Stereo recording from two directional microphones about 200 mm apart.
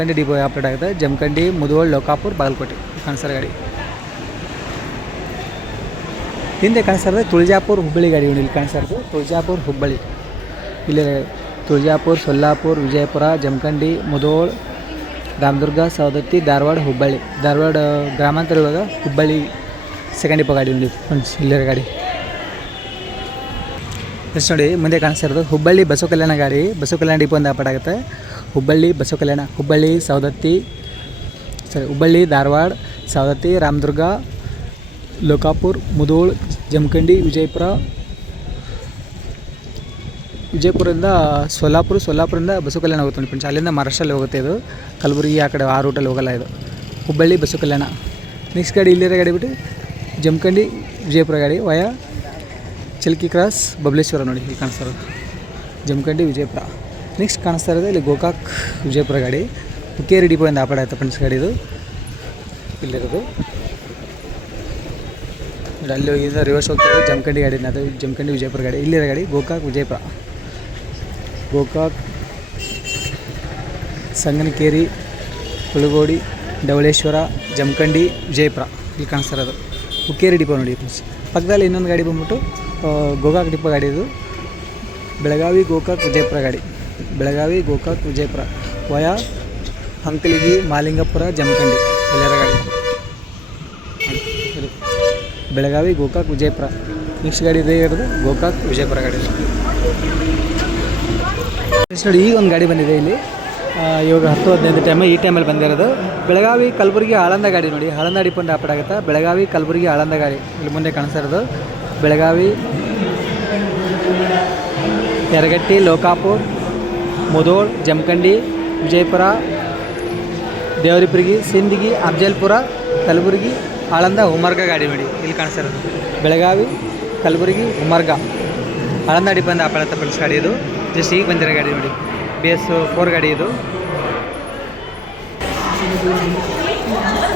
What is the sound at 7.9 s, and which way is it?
Speech, 25° right (ahead or behind).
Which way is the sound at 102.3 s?
45° right (ahead or behind).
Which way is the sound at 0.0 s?
15° right (ahead or behind).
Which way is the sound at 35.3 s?
20° right (ahead or behind).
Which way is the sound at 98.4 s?
10° right (ahead or behind).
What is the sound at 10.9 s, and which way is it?
Speech, 20° right (ahead or behind).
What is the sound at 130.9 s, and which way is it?
Speech, 15° right (ahead or behind).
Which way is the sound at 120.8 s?
25° right (ahead or behind).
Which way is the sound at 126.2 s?
30° right (ahead or behind).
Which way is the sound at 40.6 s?
20° right (ahead or behind).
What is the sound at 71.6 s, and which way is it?
Speech, 15° right (ahead or behind).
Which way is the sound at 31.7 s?
25° right (ahead or behind).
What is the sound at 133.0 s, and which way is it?
Speech, 15° right (ahead or behind).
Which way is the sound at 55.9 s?
20° right (ahead or behind).